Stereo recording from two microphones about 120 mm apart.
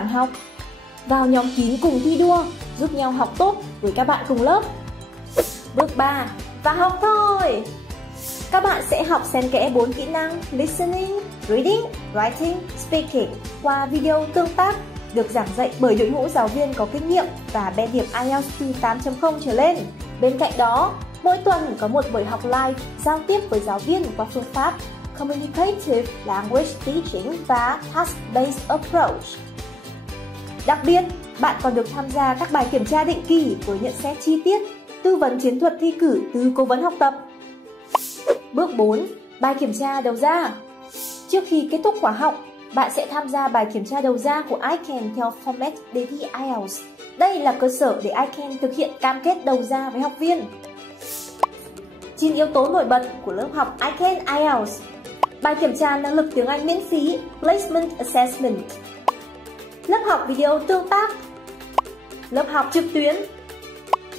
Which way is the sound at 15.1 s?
25° left (ahead or behind).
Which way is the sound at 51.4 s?
Centre (ahead or behind).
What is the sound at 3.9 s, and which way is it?
Speech, 40° left (ahead or behind).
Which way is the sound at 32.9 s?
20° left (ahead or behind).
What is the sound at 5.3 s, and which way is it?
Music, centre (ahead or behind).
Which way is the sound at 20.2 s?
25° left (ahead or behind).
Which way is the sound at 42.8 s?
25° left (ahead or behind).